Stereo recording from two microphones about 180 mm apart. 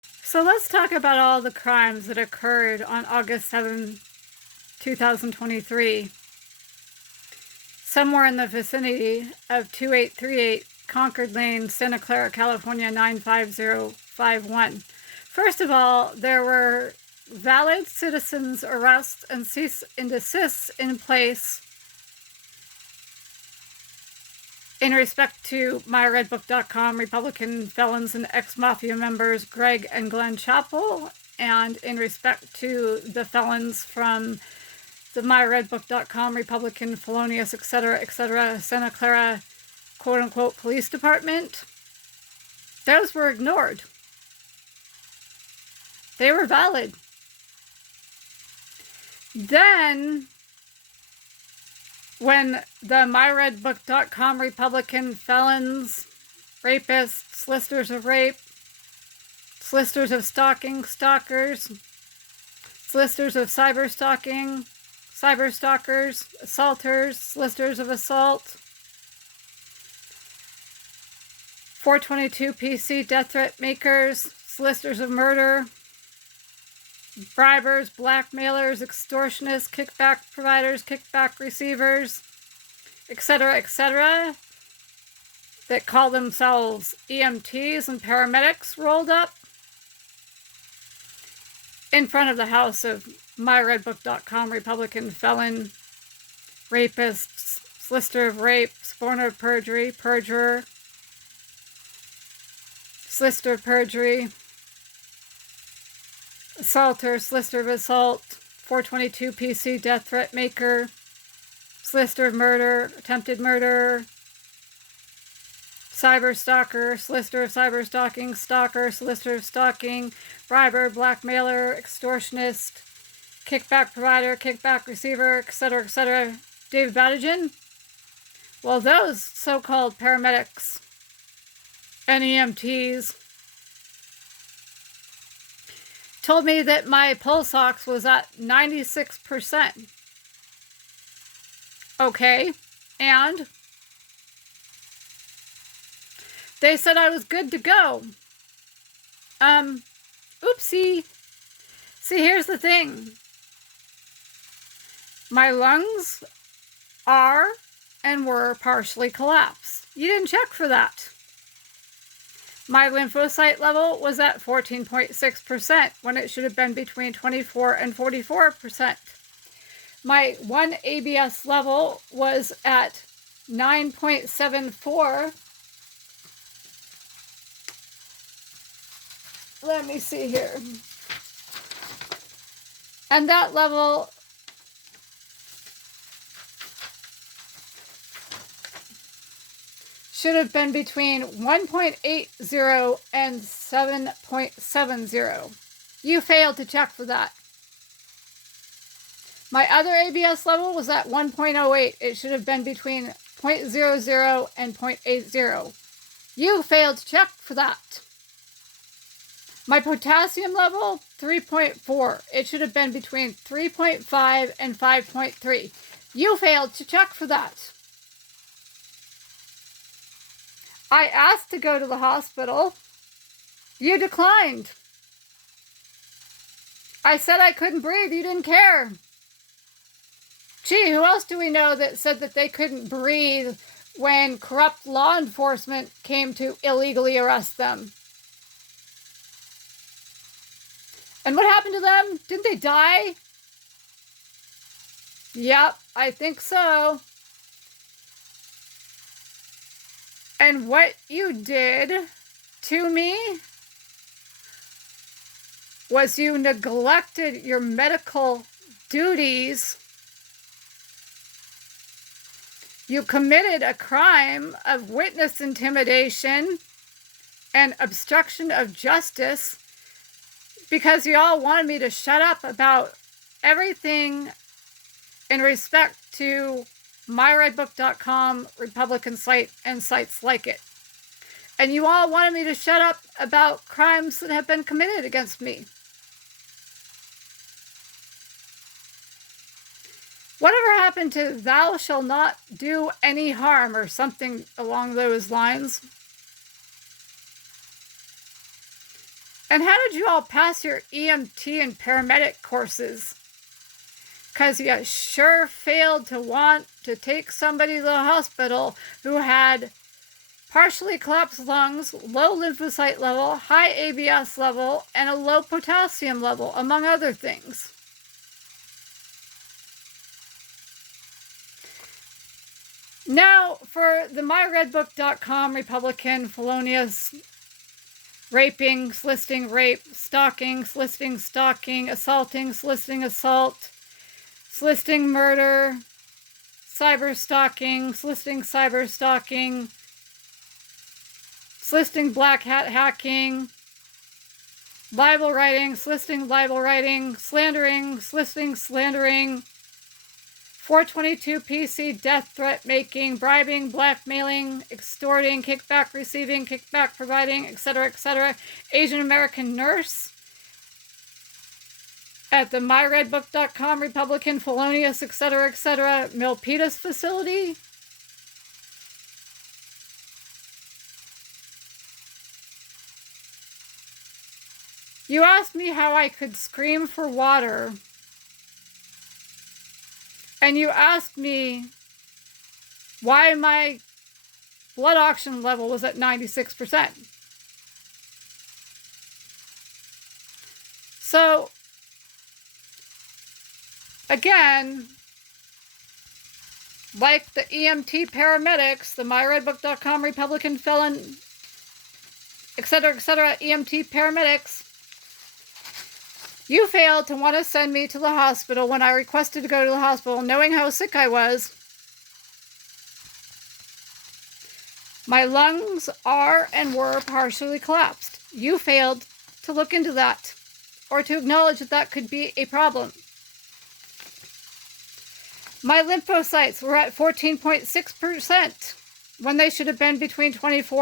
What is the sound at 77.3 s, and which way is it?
Speech, 40° left (ahead or behind).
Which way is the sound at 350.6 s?
30° left (ahead or behind).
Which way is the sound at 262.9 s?
35° left (ahead or behind).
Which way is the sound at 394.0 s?
25° left (ahead or behind).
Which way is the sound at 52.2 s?
40° left (ahead or behind).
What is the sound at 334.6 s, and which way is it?
Speech, 30° left (ahead or behind).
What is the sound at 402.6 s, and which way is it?
Speech, 25° left (ahead or behind).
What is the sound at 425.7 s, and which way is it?
Speech, 20° left (ahead or behind).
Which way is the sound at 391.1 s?
25° left (ahead or behind).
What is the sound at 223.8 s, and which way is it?
Speech, 25° left (ahead or behind).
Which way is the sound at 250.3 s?
30° left (ahead or behind).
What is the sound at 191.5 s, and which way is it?
Speech, 20° left (ahead or behind).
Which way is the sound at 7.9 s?
40° left (ahead or behind).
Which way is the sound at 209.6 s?
25° left (ahead or behind).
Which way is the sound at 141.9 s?
35° left (ahead or behind).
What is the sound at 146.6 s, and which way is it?
Speech, 35° left (ahead or behind).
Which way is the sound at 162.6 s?
35° left (ahead or behind).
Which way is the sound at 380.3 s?
25° left (ahead or behind).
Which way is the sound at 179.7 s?
40° left (ahead or behind).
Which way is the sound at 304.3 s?
30° left (ahead or behind).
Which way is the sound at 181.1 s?
40° left (ahead or behind).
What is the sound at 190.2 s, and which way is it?
Speech, 20° left (ahead or behind).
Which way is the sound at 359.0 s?
30° left (ahead or behind).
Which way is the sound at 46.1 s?
40° left (ahead or behind).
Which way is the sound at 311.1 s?
30° left (ahead or behind).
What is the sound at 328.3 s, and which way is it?
Speech, 35° left (ahead or behind).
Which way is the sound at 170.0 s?
35° left (ahead or behind).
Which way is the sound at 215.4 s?
25° left (ahead or behind).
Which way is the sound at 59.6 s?
40° left (ahead or behind).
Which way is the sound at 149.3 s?
35° left (ahead or behind).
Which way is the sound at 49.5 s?
40° left (ahead or behind).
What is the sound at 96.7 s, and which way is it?
Speech, 40° left (ahead or behind).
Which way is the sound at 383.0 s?
25° left (ahead or behind).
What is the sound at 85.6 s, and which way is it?
Speech, 40° left (ahead or behind).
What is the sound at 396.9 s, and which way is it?
Speech, 30° left (ahead or behind).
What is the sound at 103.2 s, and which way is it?
Speech, 40° left (ahead or behind).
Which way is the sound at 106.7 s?
40° left (ahead or behind).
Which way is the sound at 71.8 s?
40° left (ahead or behind).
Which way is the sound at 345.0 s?
30° left (ahead or behind).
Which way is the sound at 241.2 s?
30° left (ahead or behind).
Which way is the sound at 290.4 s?
30° left (ahead or behind).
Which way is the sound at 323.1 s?
30° left (ahead or behind).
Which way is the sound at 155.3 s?
35° left (ahead or behind).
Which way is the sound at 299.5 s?
30° left (ahead or behind).